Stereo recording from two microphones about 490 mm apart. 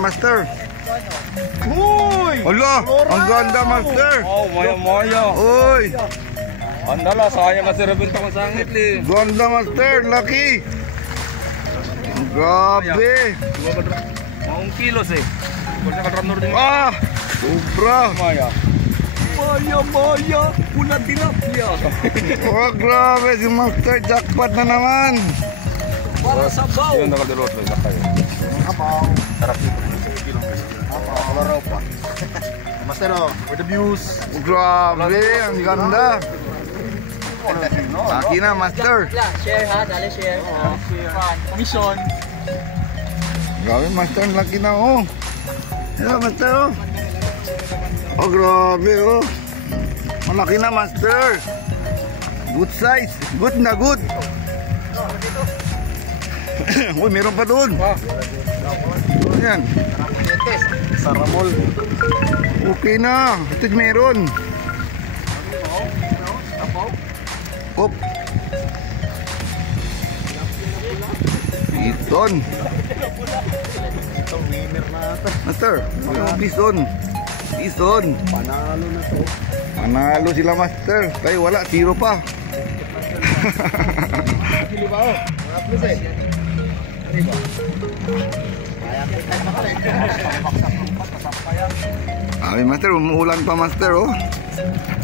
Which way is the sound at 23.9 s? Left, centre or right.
Right.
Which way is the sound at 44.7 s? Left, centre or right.
Right.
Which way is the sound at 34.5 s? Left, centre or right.
Right.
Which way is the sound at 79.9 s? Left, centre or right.
Right.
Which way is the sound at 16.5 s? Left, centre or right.
Right.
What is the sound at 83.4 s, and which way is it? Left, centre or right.
Speech, right.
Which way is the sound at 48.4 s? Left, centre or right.
Right.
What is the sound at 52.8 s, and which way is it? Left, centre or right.
Speech, right.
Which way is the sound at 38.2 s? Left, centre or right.
Right.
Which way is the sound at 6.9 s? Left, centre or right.
Right.